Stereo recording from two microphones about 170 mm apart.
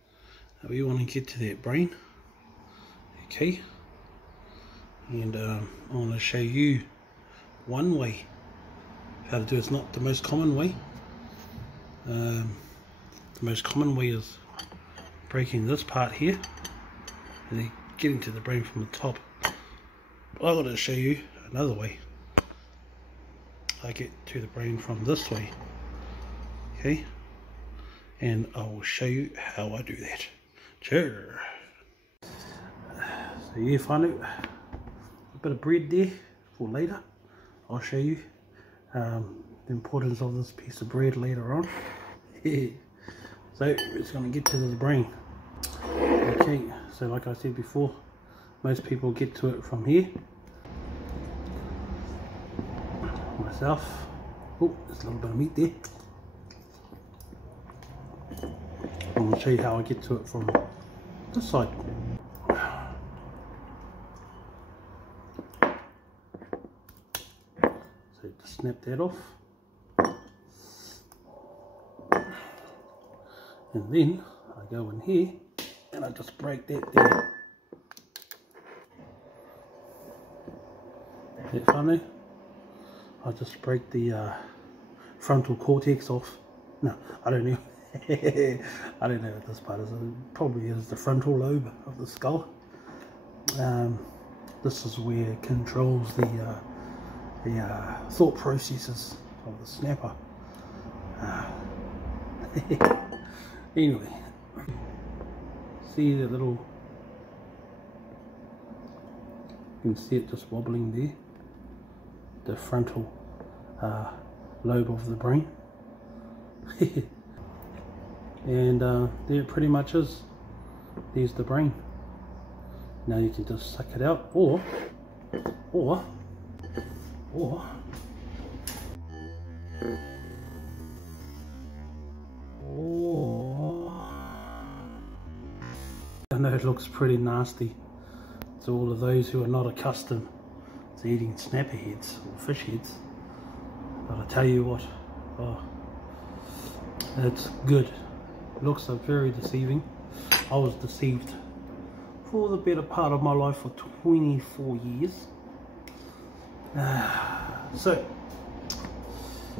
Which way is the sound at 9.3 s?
15° left (ahead or behind).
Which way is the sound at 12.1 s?
25° left (ahead or behind).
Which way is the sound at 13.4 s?
5° right (ahead or behind).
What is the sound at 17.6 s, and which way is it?
Speech, 10° right (ahead or behind).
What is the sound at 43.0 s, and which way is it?
Cutlery, centre (ahead or behind).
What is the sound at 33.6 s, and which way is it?
Speech, centre (ahead or behind).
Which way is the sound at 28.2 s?
5° right (ahead or behind).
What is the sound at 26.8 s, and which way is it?
Speech, 5° right (ahead or behind).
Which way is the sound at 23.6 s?
5° right (ahead or behind).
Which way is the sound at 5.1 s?
15° left (ahead or behind).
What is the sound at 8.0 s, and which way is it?
Speech, 10° left (ahead or behind).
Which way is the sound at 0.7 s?
Centre (ahead or behind).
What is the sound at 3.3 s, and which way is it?
Speech, 30° left (ahead or behind).